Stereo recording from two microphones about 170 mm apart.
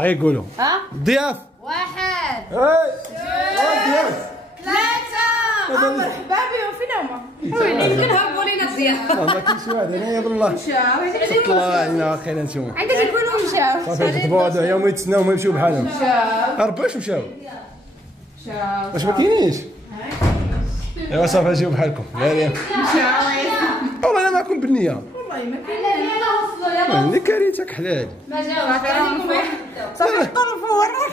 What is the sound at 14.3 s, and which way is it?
Speech, 15° right (ahead or behind).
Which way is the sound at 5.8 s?
20° right (ahead or behind).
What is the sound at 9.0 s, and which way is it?
A woman's voice, 35° left (ahead or behind).